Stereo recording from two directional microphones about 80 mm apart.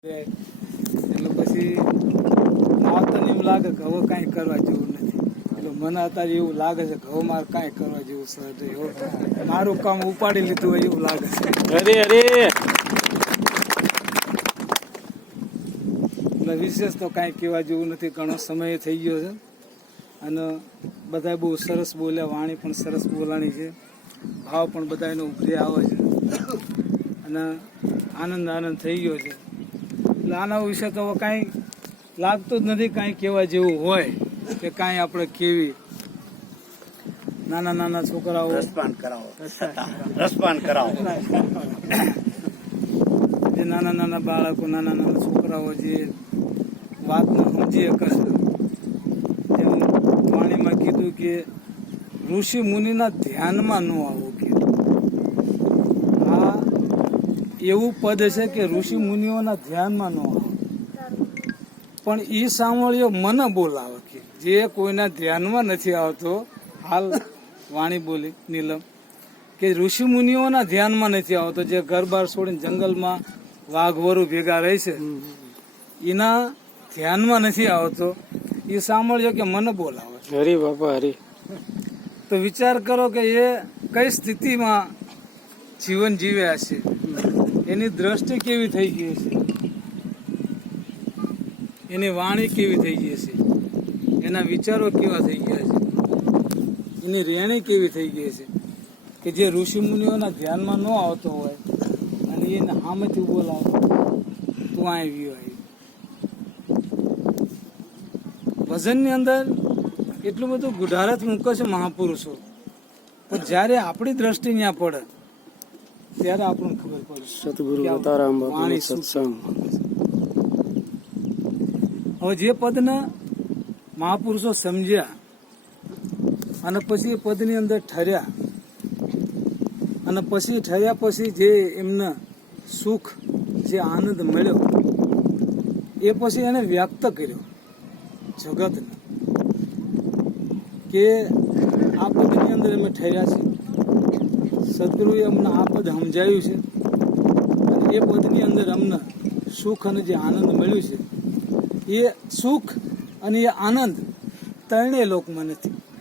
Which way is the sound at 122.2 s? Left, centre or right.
Right.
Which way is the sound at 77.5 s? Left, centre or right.
Right.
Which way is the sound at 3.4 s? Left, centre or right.
Right.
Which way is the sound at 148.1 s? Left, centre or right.
Right.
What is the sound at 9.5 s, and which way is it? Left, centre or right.
Speech, right.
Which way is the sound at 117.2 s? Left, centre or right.
Left.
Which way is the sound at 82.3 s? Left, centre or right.
Right.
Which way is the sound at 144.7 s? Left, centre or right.
Right.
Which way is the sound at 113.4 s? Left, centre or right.
Centre.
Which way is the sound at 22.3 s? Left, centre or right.
Right.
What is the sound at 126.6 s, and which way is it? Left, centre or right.
Speech, right.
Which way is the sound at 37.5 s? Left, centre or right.
Right.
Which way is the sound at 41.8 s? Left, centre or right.
Right.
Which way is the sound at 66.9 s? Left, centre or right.
Right.